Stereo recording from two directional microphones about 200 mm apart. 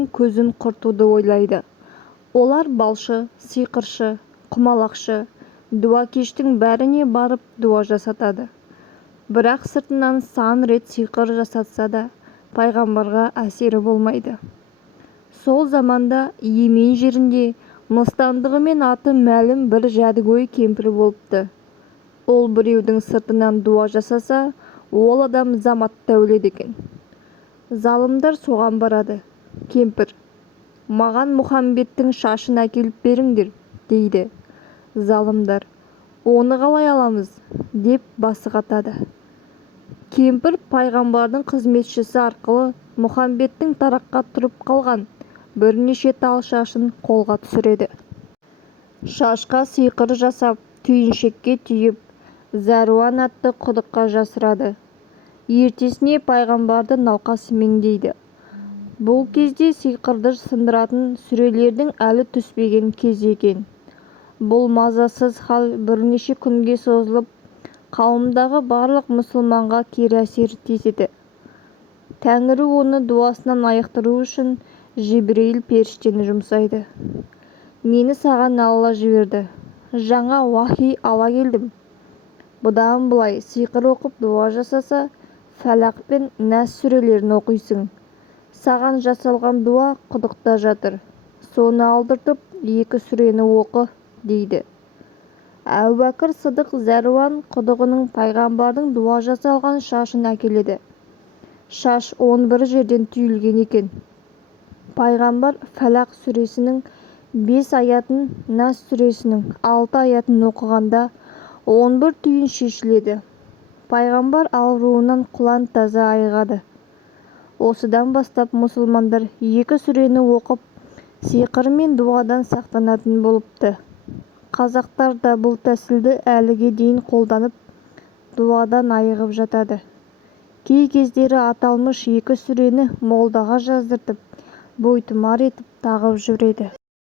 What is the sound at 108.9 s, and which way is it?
Speech, 45° left (ahead or behind).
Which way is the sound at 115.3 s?
55° left (ahead or behind).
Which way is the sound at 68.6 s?
45° left (ahead or behind).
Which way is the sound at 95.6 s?
55° left (ahead or behind).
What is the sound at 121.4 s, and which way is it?
Speech, 50° left (ahead or behind).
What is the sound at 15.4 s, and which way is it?
A woman's voice, 50° left (ahead or behind).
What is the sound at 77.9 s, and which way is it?
Speech, 50° left (ahead or behind).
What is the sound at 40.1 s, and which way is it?
Speech, 50° left (ahead or behind).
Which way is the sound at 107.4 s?
50° left (ahead or behind).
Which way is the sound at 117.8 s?
50° left (ahead or behind).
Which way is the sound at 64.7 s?
55° left (ahead or behind).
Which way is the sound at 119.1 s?
50° left (ahead or behind).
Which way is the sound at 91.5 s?
45° left (ahead or behind).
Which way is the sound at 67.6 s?
50° left (ahead or behind).